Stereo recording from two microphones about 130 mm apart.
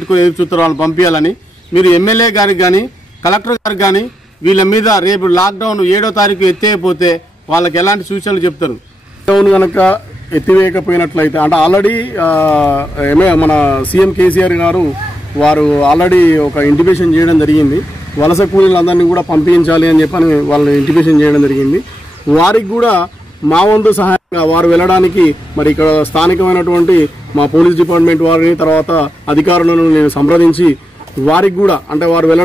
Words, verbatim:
ఎదురు చూస్తారు వాళ్ళు పంపించాలని మీరు ఎమ్మెల్యే గారికి కానీ కలెక్టర్ గారికి కానీ వీళ్ళ మీద రేపు లాక్డౌన్ ఏడో తారీఖు ఎత్తేయకపోతే వాళ్ళకి ఎలాంటి సూచనలు చెప్తారు? లాక్డౌన్ కనుక ఎత్తివేయకపోయినట్లయితే అంటే ఆల్రెడీ మన సీఎం కేసీఆర్ గారు వారు ఆల్రెడీ ఒక ఇంటిమేషన్ చేయడం జరిగింది. వలస కూలీలందరినీ కూడా పంపించాలి అని చెప్పని వాళ్ళు ఇంటిమేషన్ చేయడం జరిగింది. వారికి కూడా మా వంతు సహాయంగా వారు వెళ్ళడానికి మరి ఇక్కడ స్థానికమైనటువంటి మా పోలీస్ డిపార్ట్మెంట్ వారిని తర్వాత అధికారులను నేను సంప్రదించి వారికి కూడా అంటే వారు వెళ్ళ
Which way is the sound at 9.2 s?
5° left (ahead or behind).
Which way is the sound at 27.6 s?
5° left (ahead or behind).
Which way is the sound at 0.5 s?
20° left (ahead or behind).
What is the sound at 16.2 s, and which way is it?
A man's voice, 15° left (ahead or behind).